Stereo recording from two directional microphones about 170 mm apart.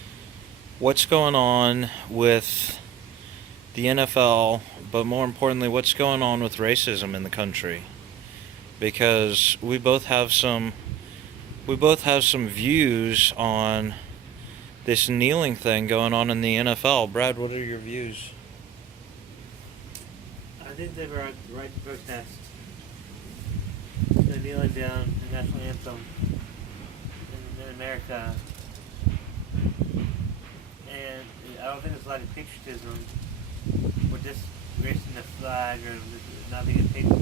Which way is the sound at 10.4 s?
Centre (ahead or behind).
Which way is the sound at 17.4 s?
40° left (ahead or behind).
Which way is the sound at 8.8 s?
10° right (ahead or behind).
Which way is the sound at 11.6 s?
10° right (ahead or behind).